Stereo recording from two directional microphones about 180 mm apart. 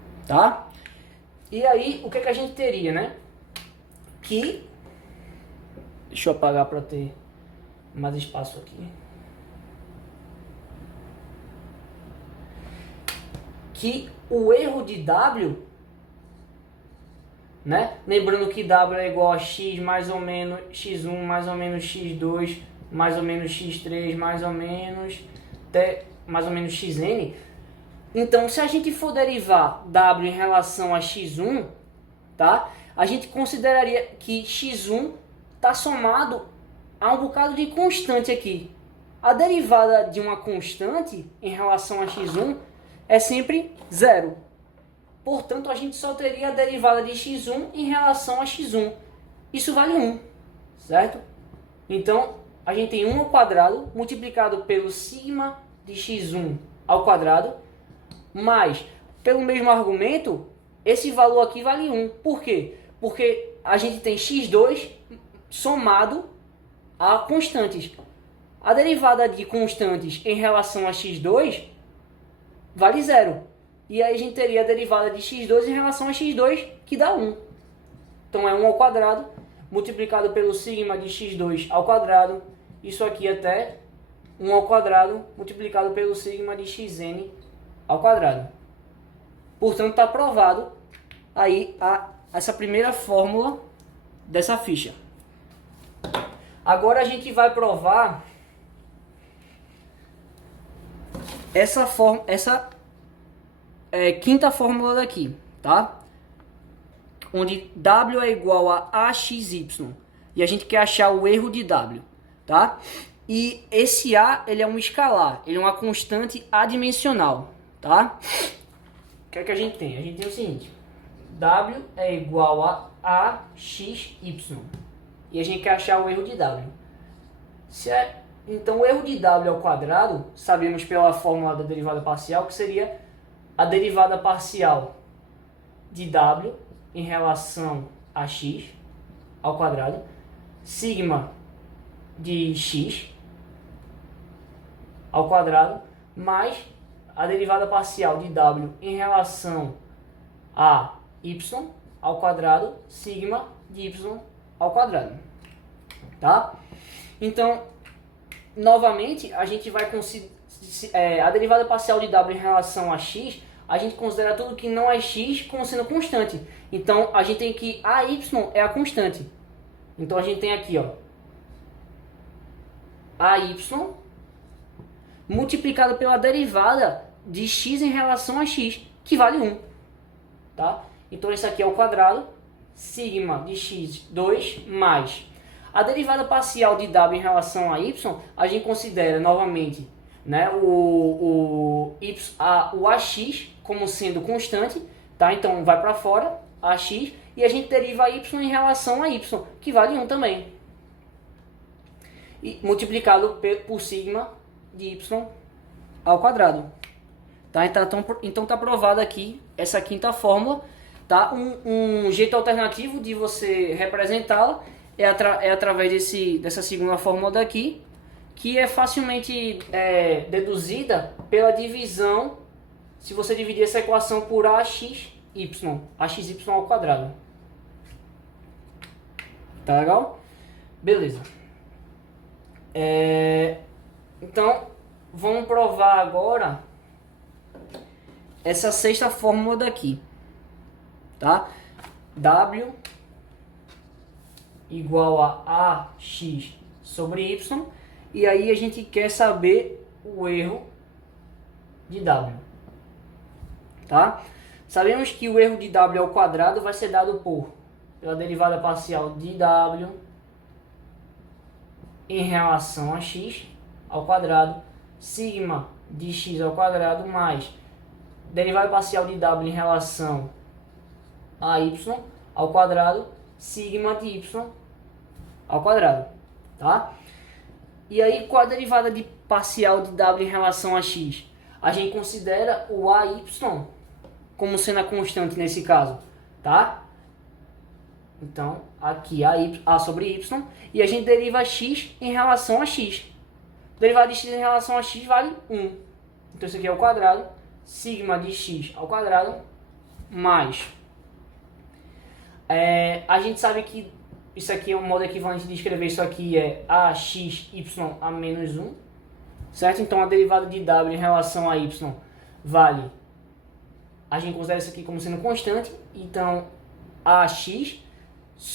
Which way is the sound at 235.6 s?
55° right (ahead or behind).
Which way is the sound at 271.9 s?
45° right (ahead or behind).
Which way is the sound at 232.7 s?
50° right (ahead or behind).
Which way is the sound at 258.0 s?
50° right (ahead or behind).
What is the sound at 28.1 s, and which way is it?
A man's voice, 60° right (ahead or behind).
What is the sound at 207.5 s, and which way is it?
Speech, 60° right (ahead or behind).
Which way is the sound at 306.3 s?
55° right (ahead or behind).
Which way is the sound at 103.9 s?
50° right (ahead or behind).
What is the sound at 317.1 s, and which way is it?
Speech, 55° right (ahead or behind).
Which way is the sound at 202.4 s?
55° right (ahead or behind).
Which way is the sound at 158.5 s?
60° right (ahead or behind).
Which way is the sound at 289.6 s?
55° right (ahead or behind).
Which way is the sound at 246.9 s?
55° right (ahead or behind).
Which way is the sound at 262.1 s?
50° right (ahead or behind).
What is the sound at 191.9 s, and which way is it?
A woman's voice, 60° right (ahead or behind).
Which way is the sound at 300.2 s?
60° right (ahead or behind).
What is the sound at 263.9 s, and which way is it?
Speech, 50° right (ahead or behind).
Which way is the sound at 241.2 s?
55° right (ahead or behind).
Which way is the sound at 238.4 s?
60° right (ahead or behind).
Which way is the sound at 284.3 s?
60° right (ahead or behind).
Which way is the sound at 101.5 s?
60° right (ahead or behind).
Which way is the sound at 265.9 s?
50° right (ahead or behind).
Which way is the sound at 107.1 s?
40° right (ahead or behind).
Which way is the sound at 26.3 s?
55° right (ahead or behind).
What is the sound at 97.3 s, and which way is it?
Speech, 50° right (ahead or behind).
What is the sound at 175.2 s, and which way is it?
A woman's voice, 60° right (ahead or behind).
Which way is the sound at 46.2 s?
60° right (ahead or behind).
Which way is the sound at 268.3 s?
55° right (ahead or behind).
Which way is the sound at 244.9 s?
45° right (ahead or behind).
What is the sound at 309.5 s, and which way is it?
Speech, 60° right (ahead or behind).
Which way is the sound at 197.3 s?
60° right (ahead or behind).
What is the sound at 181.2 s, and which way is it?
A woman's voice, 55° right (ahead or behind).